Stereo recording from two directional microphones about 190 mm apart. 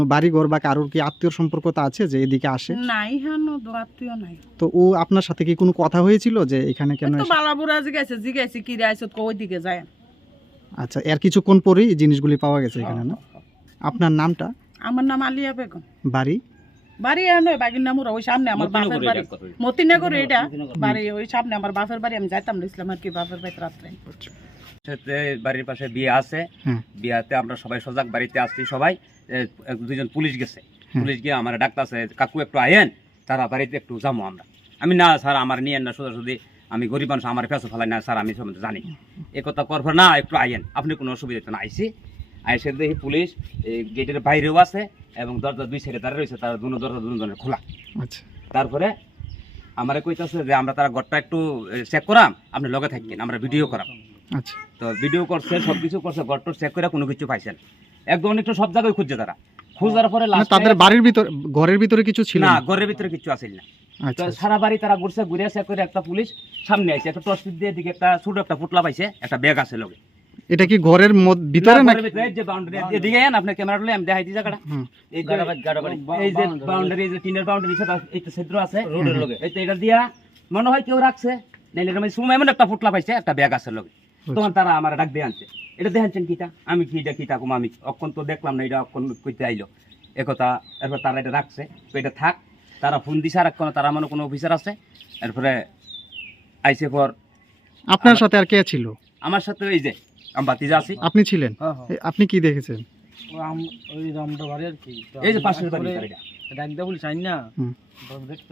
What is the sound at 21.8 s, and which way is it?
Speech, 5° left (ahead or behind).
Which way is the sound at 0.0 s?
Centre (ahead or behind).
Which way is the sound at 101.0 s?
5° left (ahead or behind).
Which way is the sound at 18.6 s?
25° left (ahead or behind).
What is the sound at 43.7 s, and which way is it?
A man's voice, centre (ahead or behind).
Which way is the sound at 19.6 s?
Centre (ahead or behind).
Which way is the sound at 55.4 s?
15° left (ahead or behind).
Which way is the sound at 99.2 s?
10° right (ahead or behind).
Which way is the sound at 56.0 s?
5° left (ahead or behind).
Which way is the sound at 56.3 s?
5° right (ahead or behind).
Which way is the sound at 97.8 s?
5° left (ahead or behind).